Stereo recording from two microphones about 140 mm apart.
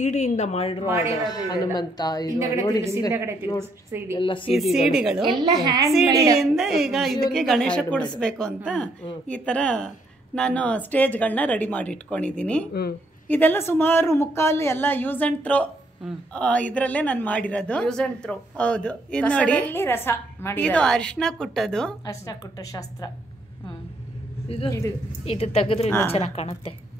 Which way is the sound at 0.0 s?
55° left (ahead or behind).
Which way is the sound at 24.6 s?
20° left (ahead or behind).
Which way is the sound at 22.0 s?
25° left (ahead or behind).